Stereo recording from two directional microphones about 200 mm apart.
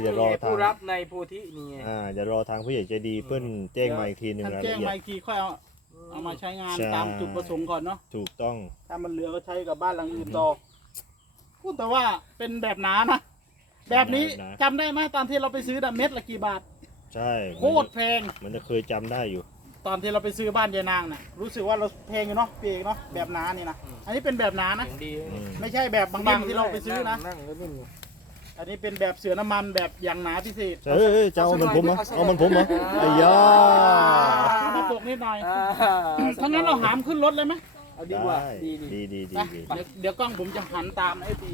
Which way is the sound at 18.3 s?
35° left (ahead or behind).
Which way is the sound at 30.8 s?
35° left (ahead or behind).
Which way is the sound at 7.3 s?
30° right (ahead or behind).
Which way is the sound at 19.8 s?
20° right (ahead or behind).